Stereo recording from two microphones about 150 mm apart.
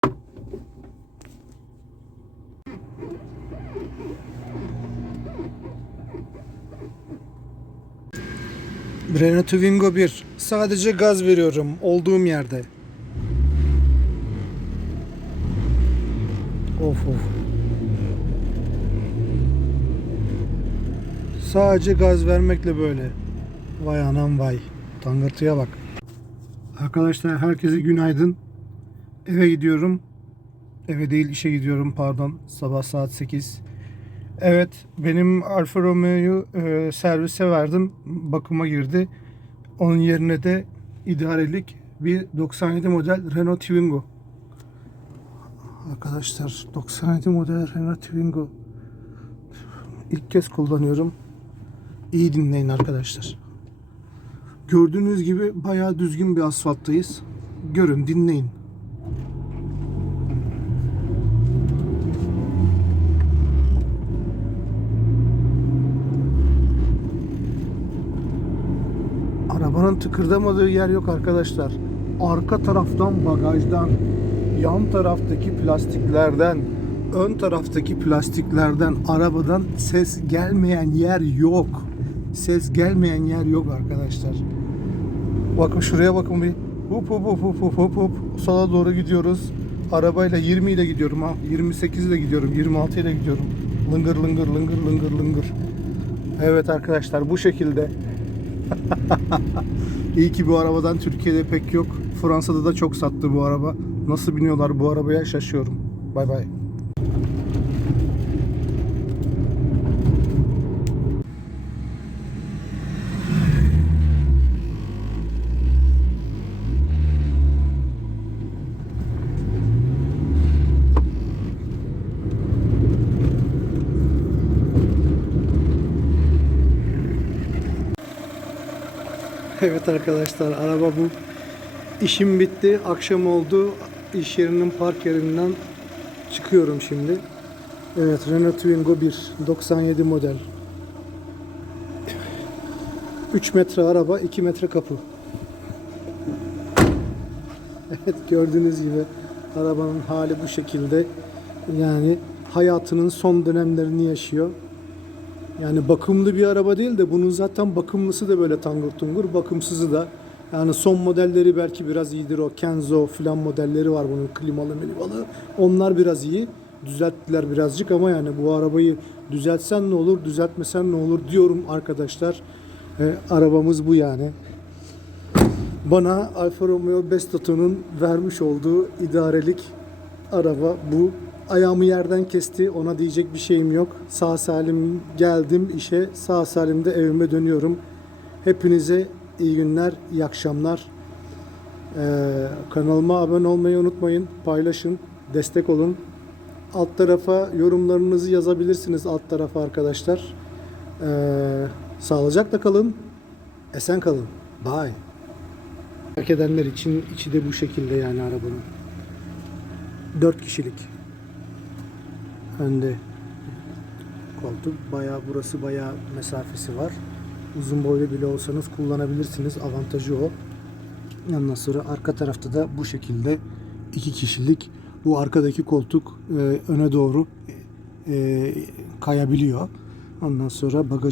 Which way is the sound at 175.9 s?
35° left (ahead or behind).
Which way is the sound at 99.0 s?
20° left (ahead or behind).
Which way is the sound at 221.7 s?
25° left (ahead or behind).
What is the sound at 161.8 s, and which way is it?
A man's voice, 35° left (ahead or behind).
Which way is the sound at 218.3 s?
20° left (ahead or behind).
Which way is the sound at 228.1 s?
55° left (ahead or behind).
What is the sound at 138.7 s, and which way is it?
A man's voice, 30° left (ahead or behind).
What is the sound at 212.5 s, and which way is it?
Speech, 20° left (ahead or behind).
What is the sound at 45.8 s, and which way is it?
Speech, 30° left (ahead or behind).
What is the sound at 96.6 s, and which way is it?
Speech, 25° left (ahead or behind).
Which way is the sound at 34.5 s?
5° right (ahead or behind).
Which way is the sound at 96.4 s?
45° left (ahead or behind).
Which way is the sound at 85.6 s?
30° left (ahead or behind).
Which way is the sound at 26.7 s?
10° right (ahead or behind).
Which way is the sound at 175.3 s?
10° left (ahead or behind).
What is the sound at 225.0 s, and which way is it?
Speech, 45° left (ahead or behind).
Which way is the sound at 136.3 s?
20° left (ahead or behind).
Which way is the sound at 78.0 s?
20° left (ahead or behind).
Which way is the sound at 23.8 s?
Centre (ahead or behind).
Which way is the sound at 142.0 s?
70° left (ahead or behind).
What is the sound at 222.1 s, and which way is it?
Speech, 35° left (ahead or behind).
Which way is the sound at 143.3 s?
30° left (ahead or behind).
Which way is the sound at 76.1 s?
5° right (ahead or behind).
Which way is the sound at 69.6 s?
25° left (ahead or behind).